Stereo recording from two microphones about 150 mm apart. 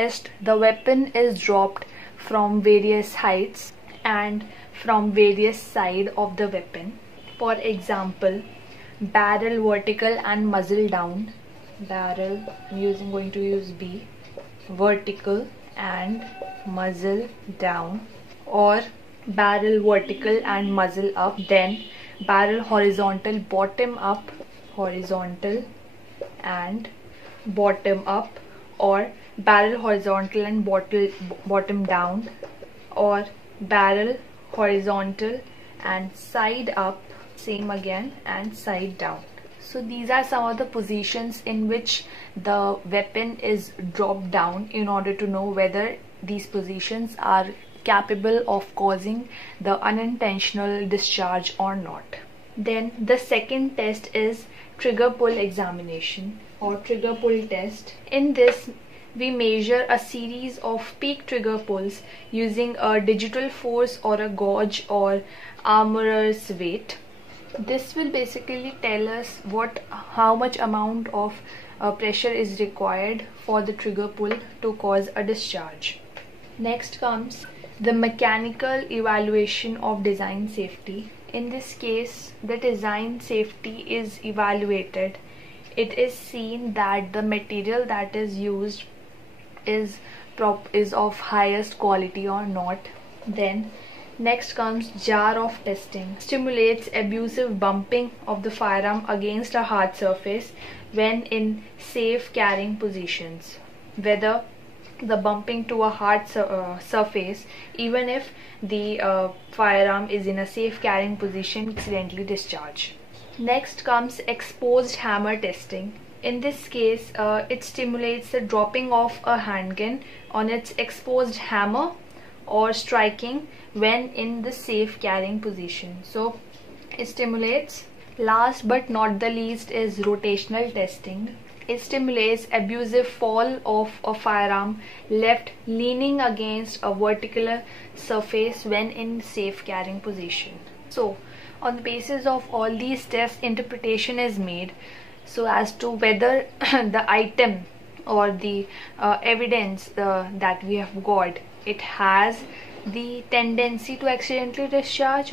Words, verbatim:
The weapon is dropped from various heights and from various sides of the weapon. For example, barrel vertical and muzzle down. Barrel, I'm using going to use B. Vertical and muzzle down, or barrel vertical and muzzle up. Then barrel horizontal, bottom up, horizontal and bottom up, or barrel horizontal and bottle, bottom down, or barrel horizontal and side up, same again, and side down. So these are some of the positions in which the weapon is dropped down in order to know whether these positions are capable of causing the unintentional discharge or not. Then the second test is trigger pull examination or trigger pull test. In this, we measure a series of peak trigger pulls using a digital force or a gauge or armorer's weight. This will basically tell us what how much amount of uh, pressure is required for the trigger pull to cause a discharge. Next comes the mechanical evaluation of design safety. In this case, the design safety is evaluated. It is seen that the material that is used is prop is of highest quality or not. Then next comes jar off testing. Stimulates abusive bumping of the firearm against a hard surface when in safe carrying positions. Whether the bumping to a hard su uh, surface, even if the uh, firearm is in a safe carrying position, accidentally discharge. Next comes exposed hammer testing. In this case, uh, it stimulates the dropping of a handgun on its exposed hammer or striking when in the safe carrying position. So it stimulates. Last but not the least is rotational testing. It stimulates abusive fall of a firearm left leaning against a vertical surface when in safe carrying position. So on the basis of all these tests, interpretation is made so as to whether the item or the uh, evidence uh, that we have got, it has the tendency to accidentally discharge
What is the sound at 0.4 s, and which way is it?
Speech, 15° right (ahead or behind).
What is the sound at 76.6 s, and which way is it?
A woman's voice, 35° right (ahead or behind).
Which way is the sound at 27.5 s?
5° right (ahead or behind).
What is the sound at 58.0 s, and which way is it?
A woman's voice, centre (ahead or behind).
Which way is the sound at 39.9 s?
10° right (ahead or behind).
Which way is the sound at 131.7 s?
10° left (ahead or behind).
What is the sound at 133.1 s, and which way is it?
A woman's voice, 5° left (ahead or behind).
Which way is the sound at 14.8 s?
30° right (ahead or behind).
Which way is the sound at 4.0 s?
Centre (ahead or behind).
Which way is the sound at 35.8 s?
20° right (ahead or behind).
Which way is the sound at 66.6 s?
Centre (ahead or behind).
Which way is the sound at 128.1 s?
5° right (ahead or behind).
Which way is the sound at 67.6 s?
30° right (ahead or behind).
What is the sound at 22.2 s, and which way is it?
A woman's voice, centre (ahead or behind).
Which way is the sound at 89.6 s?
15° right (ahead or behind).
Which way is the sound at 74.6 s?
15° right (ahead or behind).